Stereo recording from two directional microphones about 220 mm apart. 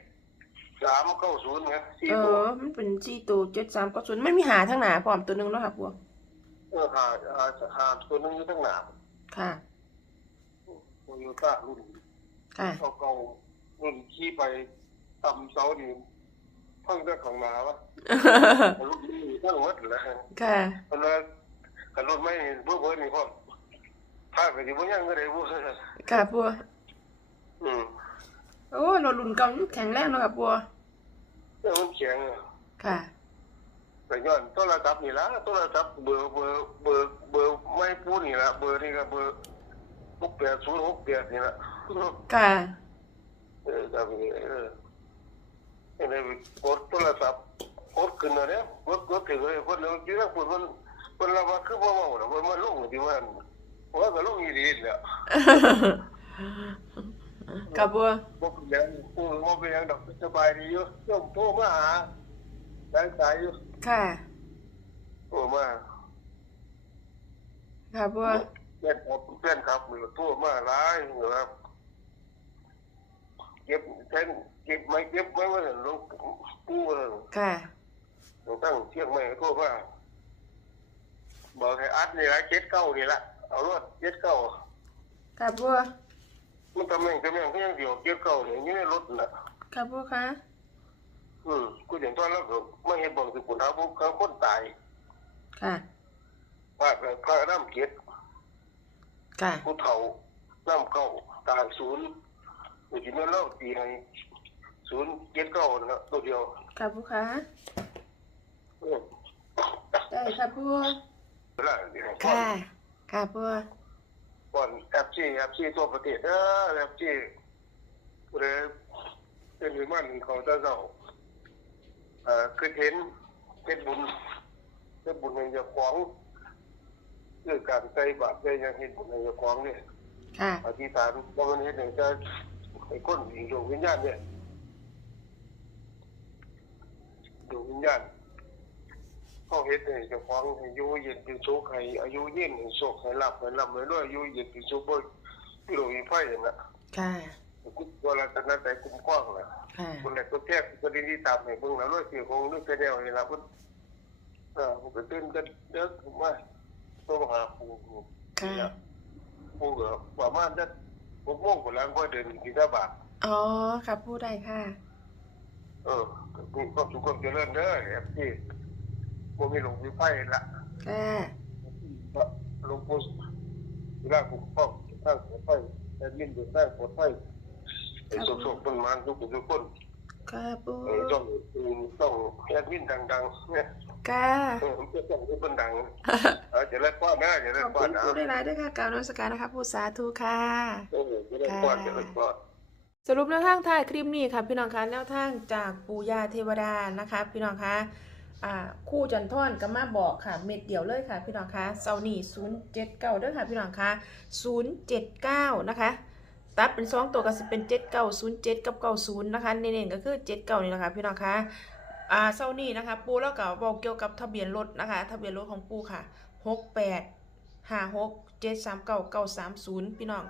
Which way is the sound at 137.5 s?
50° left (ahead or behind).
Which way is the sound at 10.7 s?
60° left (ahead or behind).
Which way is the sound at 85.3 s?
15° left (ahead or behind).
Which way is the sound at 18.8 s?
50° left (ahead or behind).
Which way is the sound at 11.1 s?
50° left (ahead or behind).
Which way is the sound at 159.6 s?
50° left (ahead or behind).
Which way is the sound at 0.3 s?
50° left (ahead or behind).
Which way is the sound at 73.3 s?
50° left (ahead or behind).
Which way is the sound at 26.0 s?
Centre (ahead or behind).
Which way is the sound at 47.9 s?
50° left (ahead or behind).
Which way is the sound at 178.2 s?
50° left (ahead or behind).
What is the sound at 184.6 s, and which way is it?
Speech, 50° left (ahead or behind).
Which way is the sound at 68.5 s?
50° left (ahead or behind).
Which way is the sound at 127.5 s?
50° left (ahead or behind).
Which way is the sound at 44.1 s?
50° left (ahead or behind).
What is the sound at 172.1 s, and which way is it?
Speech, 50° left (ahead or behind).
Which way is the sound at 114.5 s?
50° left (ahead or behind).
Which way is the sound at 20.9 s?
50° left (ahead or behind).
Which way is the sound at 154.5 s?
50° left (ahead or behind).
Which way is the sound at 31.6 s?
50° left (ahead or behind).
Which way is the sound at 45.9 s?
50° left (ahead or behind).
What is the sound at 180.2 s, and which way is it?
A woman's voice, centre (ahead or behind).